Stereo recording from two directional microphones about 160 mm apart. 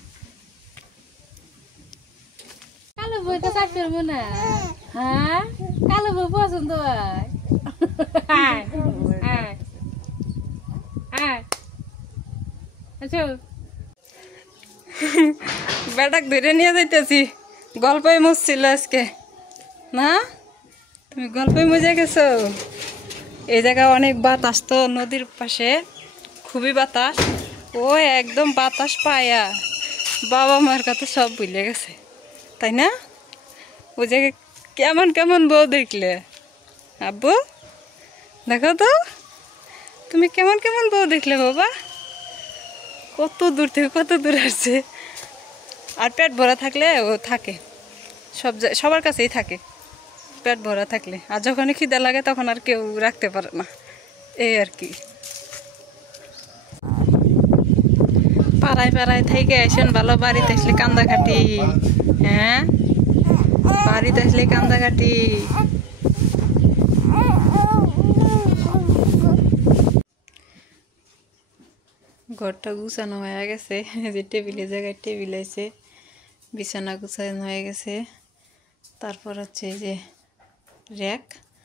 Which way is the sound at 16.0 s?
5° right (ahead or behind).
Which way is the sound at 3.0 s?
5° left (ahead or behind).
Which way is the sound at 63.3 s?
35° right (ahead or behind).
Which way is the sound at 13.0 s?
5° left (ahead or behind).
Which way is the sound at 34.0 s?
5° left (ahead or behind).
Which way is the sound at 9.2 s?
5° left (ahead or behind).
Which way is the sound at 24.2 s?
15° right (ahead or behind).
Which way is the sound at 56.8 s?
30° right (ahead or behind).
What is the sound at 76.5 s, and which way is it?
A woman's voice, centre (ahead or behind).